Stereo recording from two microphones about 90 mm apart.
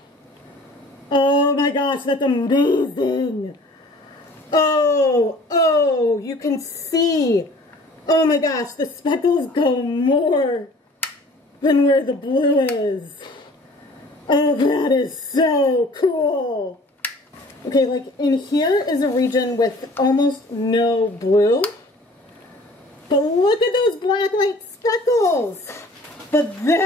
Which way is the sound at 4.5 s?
40° left (ahead or behind).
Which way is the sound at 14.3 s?
55° left (ahead or behind).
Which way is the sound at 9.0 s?
65° left (ahead or behind).